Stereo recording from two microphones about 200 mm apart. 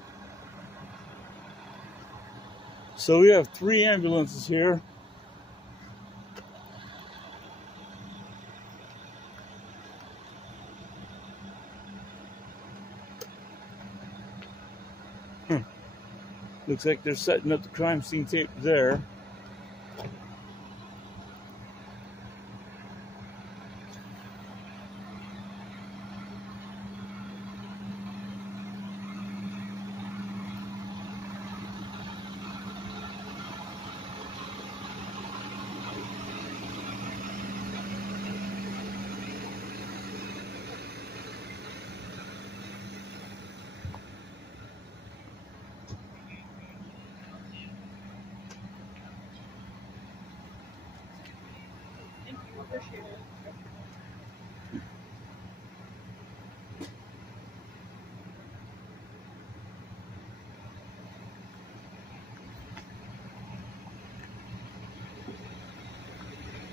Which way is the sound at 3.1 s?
15° left (ahead or behind).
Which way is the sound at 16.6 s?
15° left (ahead or behind).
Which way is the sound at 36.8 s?
40° right (ahead or behind).